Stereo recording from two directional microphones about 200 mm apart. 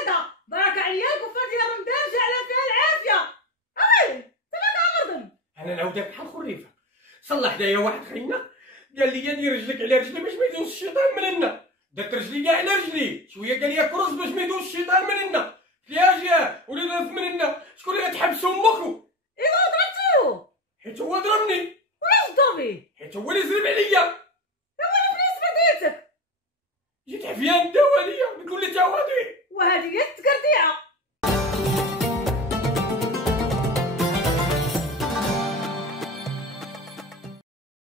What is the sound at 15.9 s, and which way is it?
A man's voice, 10° right (ahead or behind).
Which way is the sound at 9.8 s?
10° right (ahead or behind).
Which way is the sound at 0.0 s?
45° left (ahead or behind).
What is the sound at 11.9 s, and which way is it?
A man's voice, 10° right (ahead or behind).